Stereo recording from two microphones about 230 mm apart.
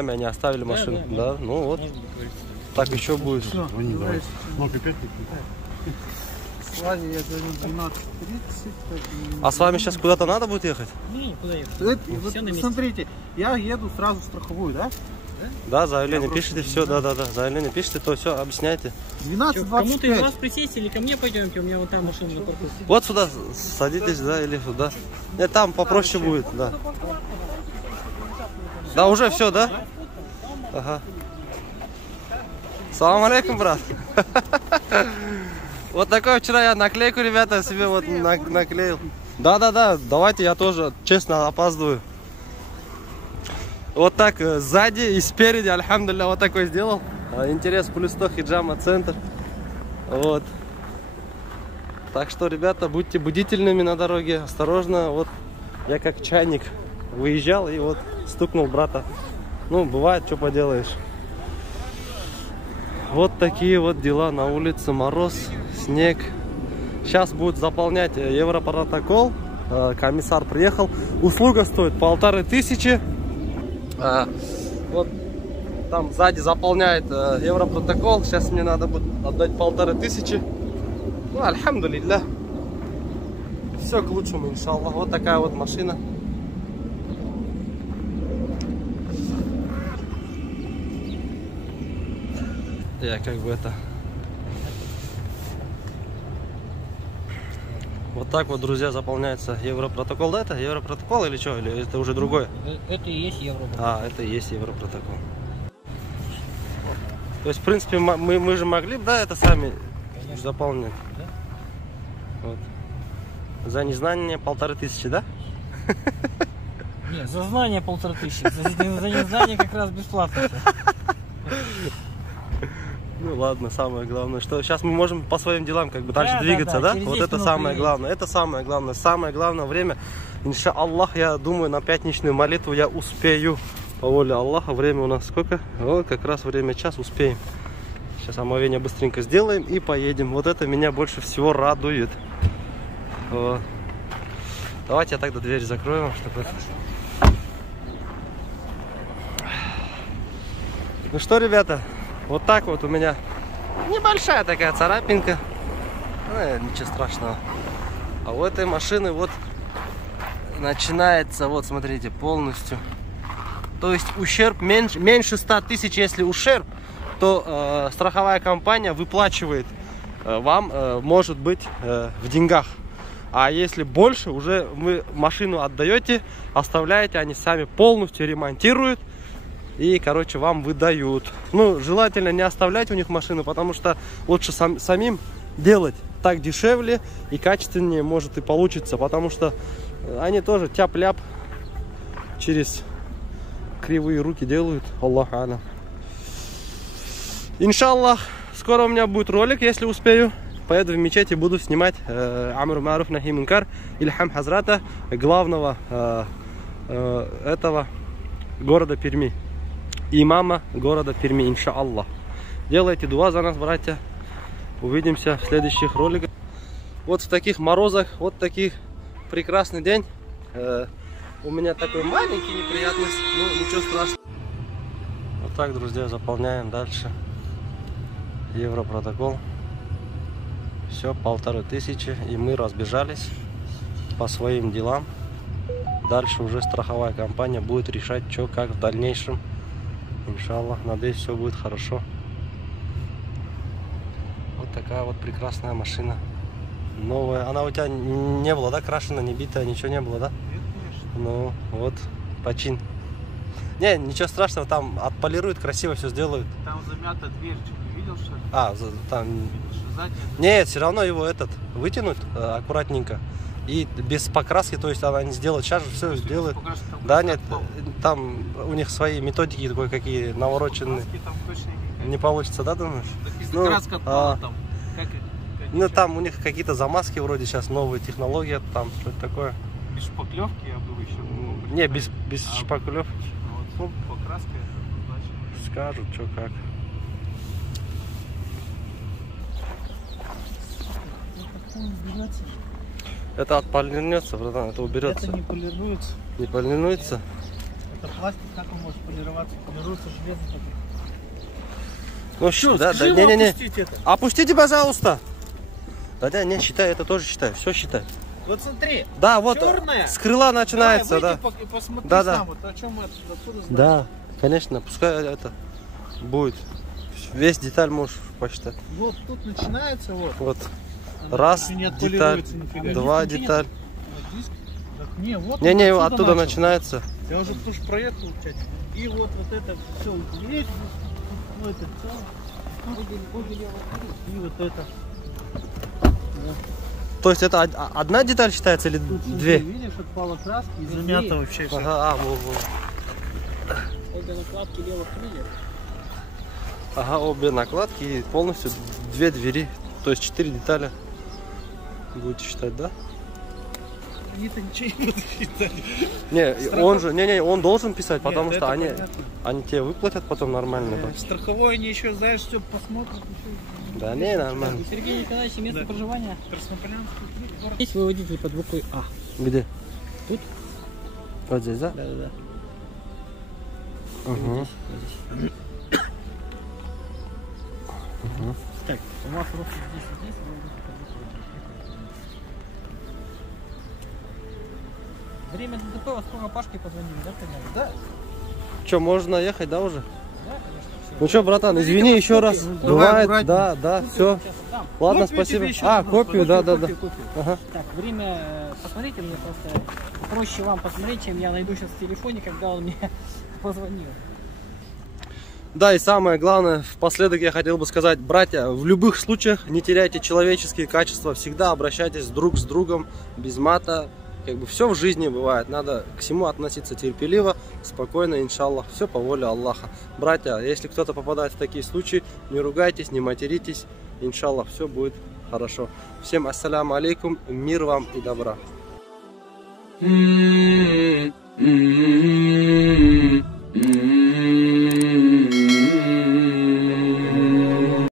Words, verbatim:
Они оставили машину, да, да? да? Ну вот. Так еще будет. Звони, давай. Ну-ка, опять. Славе я звоню двенадцать тридцать. А с вами сейчас куда-то надо будет ехать? Не, никуда ехать. Вот, смотрите, я еду сразу в страховую, да? Да, заявление я пишите, все, да, да, да. Заявление пишите, то все, объясняйте. двенадцать двадцать пять. Кому-то из вас присесть или ко мне пойдемте, у меня вот там машина запаркуется. Вот сюда садитесь, да, или сюда. Нет, там попроще будет, да. Да, уже все, да? Ага. Салам алейкум, брат. Вот такой вчера я наклейку, ребята, себе вот наклеил. Да-да-да, давайте я тоже честно опаздываю. Вот так сзади и спереди, альхамдулилля, вот такой сделал. Интерес плюс сто хиджама центр. Вот. Так что, ребята, будьте бдительными на дороге, осторожно. Вот я как чайник выезжал и вот стукнул брата. Ну, бывает, что поделаешь. Вот такие вот дела на улице. Мороз, снег. Сейчас будут заполнять европротокол. Комиссар приехал. Услуга стоит полторы тысячи. Вот там сзади заполняет европротокол. Сейчас мне надо будет отдать полторы тысячи. Ну, альхамдулилля. Все к лучшему, иншаллах. Вот такая вот машина. Я как бы это... Вот так вот, друзья, заполняется европротокол. Да, это европротокол или что? Или это уже другое? Это и есть европротокол. А, это и есть европротокол. То есть, в принципе, мы, мы же могли бы, да, это сами Конечно. заполнить. Да? Вот. За незнание полторы тысячи, да? Нет, за знание полторы тысячи. За, за незнание как раз бесплатно. Ну ладно, самое главное, что сейчас мы можем по своим делам как бы дальше да, двигаться, да? да? да? Вот это самое главное, это самое главное, самое главное время. Инша Аллах, я думаю, на пятничную молитву я успею. По воле Аллаха, время у нас сколько? Вот как раз время час, успеем. Сейчас омовение быстренько сделаем и поедем. Вот это меня больше всего радует. Вот. Давайте я тогда дверь закрою, чтобы... Ну что, ребята? Вот так вот у меня небольшая такая царапинка. Ну, ничего страшного. А у этой машины вот начинается, вот смотрите, полностью. То есть ущерб меньше, меньше ста тысяч, если ущерб, то э, страховая компания выплачивает э, вам, э, может быть, э, в деньгах. А если больше, уже вы машину отдаете, оставляете, они сами полностью ремонтируют. И, короче, вам выдают. Ну, желательно не оставлять у них машину, потому что лучше сам, самим делать. Так дешевле и качественнее может и получится. Потому что они тоже тяп-ляп через кривые руки делают. Аллах ана. Иншаллах, скоро у меня будет ролик, если успею. Поеду в мечеть и буду снимать э, Амр Маруф Нахи Мункар Ильхам Хазрата, главного э, э, этого города Перми. Имама города Перми, иншаллах. Делайте дуа за нас, братья. Увидимся в следующих роликах. Вот в таких морозах, вот таких прекрасный день. Э, у меня такой маленький неприятность, ну ничего страшного. Вот так, друзья, заполняем дальше Европротокол. Все, полторы тысячи, и мы разбежались по своим делам. Дальше уже страховая компания будет решать, что как в дальнейшем. Иншаллах, надеюсь, все будет хорошо. Вот такая вот прекрасная машина. Новая. Она у тебя не была, да, крашена, не битая, ничего не было, да? Нет, конечно. Ну, вот, почин. Не, ничего страшного, там отполируют, красиво все сделают. Там замята дверь, что, видел, что ли? А, там... Нет, все равно его этот вытянуть аккуратненько. И без покраски, то есть она не сделает, сейчас же все сделает. Да, нет, там у них свои методики кое-какие навороченные. Не получится, да, думаешь? Ну, краска отпала, а, там. Как, как ну там у них какие-то замазки вроде сейчас, новые технологии, там что-то такое. Без шпаклевки я бы еще... Ну, не, без, без а, шпаклевки. Ну, вот, ну, покраска это, скажут, что как. Это отполирнется, братан, это уберется. Это не полируется. Не полируется? Это пластик, как он может полироваться? Полируется железо. Ну что, да, да, не, не, не. Опустите, опустите, пожалуйста. Да, да, не, считай, это тоже считай, все считай. Вот смотри. Да, вот черная. С крыла начинается, давай, да. И посмотри да, сам, да. Вот, о чем мы отсюда, отсюда знаем. Да, конечно, пускай это будет. Весь деталь можешь посчитать. Вот тут начинается, вот. Вот. Раз деталь, два деталь. Не, вот не, не, оттуда начал. Начинается. Я уже потому что проехал, и вот вот это все, дверь, вот это все, и вот это. Да. То есть это одна деталь считается или тут две? Видишь, отпала краска и замята вообще все. Ага, а, во, во. Обе накладки левых крыльев. Ага, обе накладки и полностью две двери, то есть четыре детали. Будете считать, да? Они-то ничего не будут считать. Не, Страхов... он же, не, не, он должен писать, Нет, потому что они, они тебе выплатят потом нормально. Да. Страховой они еще, знаешь, все посмотрят. Еще... Да, не, нормально. Сергей Николаевич, место да. проживания? Краснополянский. Есть вы водитель под буквой А? Где? Тут? Вот здесь, да? Да, да, да. Угу. Вот здесь, вот здесь. Угу. Так, у вас просто здесь и здесь. Время ДТП, вас скоро Пашке позвонили, да, примерно? Да. Че, можно ехать, да, уже? Да, конечно. Все. Ну что, братан, извини еще раз. Бывает, Давай, да, да, все. Ладно, копию спасибо. А, копию, да, да, да. Ага. Так, время, посмотрите, мне просто проще вам посмотреть, чем я найду сейчас в телефоне, когда он мне позвонил. Да, и самое главное, впоследок я хотел бы сказать, братья, в любых случаях не теряйте человеческие качества, всегда обращайтесь друг с другом, без мата. Как бы все в жизни бывает, надо к всему относиться терпеливо, спокойно, иншаллах, все по воле Аллаха. Братья, если кто-то попадает в такие случаи, не ругайтесь, не материтесь, иншаллах, все будет хорошо. Всем ассаляму алейкум, мир вам и добра.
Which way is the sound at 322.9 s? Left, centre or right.
Centre.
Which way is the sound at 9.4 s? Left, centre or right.
Centre.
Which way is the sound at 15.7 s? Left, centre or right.
Centre.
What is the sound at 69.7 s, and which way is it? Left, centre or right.
Speech, centre.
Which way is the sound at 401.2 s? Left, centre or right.
Right.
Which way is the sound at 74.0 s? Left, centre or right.
Centre.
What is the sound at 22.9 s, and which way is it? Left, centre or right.
Speech, centre.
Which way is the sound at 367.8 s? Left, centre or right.
Right.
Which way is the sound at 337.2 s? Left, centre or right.
Centre.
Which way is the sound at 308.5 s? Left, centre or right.
Left.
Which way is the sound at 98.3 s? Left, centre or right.
Centre.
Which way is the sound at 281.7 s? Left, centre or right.
Centre.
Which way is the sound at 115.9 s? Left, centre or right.
Centre.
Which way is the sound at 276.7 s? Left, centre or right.
Centre.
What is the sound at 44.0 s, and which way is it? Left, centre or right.
Speech, centre.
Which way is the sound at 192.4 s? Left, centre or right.
Centre.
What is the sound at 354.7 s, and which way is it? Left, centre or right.
Speech, left.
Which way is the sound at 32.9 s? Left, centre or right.
Centre.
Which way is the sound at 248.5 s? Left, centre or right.
Right.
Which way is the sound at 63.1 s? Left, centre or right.
Centre.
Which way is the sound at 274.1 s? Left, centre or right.
Centre.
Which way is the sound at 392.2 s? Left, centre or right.
Centre.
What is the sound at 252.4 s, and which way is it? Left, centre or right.
Speech, centre.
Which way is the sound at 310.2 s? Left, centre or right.
Centre.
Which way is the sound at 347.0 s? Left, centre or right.
Centre.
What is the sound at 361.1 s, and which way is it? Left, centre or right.
Speech, left.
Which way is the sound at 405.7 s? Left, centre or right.
Centre.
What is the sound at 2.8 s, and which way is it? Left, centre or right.
Speech, centre.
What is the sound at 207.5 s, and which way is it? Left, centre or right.
Speech, centre.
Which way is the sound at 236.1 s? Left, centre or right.
Centre.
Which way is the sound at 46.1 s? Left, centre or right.
Centre.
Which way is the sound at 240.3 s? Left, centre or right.
Centre.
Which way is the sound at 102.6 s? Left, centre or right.
Right.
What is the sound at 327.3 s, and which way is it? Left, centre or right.
Speech, left.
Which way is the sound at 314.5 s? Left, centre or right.
Centre.